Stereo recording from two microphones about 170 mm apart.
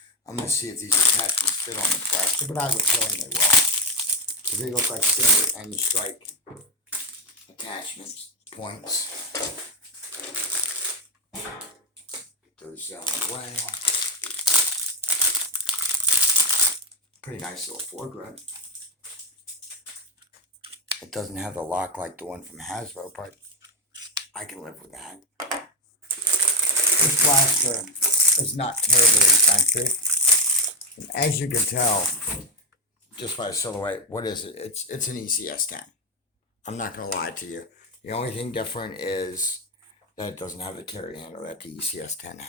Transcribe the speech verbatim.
I'm going to see if these attachments fit on the tractor, but I have a feeling they will. They look like standard end strike attachment points. Those out of the way. Pretty nice little foregrip. It doesn't have the lock like the one from Hasbro, but I can live with that. This blaster is not terribly expensive. And as you can tell, just by the silhouette, what is it? It's it's an E C S ten. I'm not going to lie to you. The only thing different is that it doesn't have the carry handle that the E C S ten has.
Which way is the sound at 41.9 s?
50° left (ahead or behind).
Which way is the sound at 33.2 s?
25° left (ahead or behind).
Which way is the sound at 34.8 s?
50° left (ahead or behind).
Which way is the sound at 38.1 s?
35° left (ahead or behind).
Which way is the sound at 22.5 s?
Centre (ahead or behind).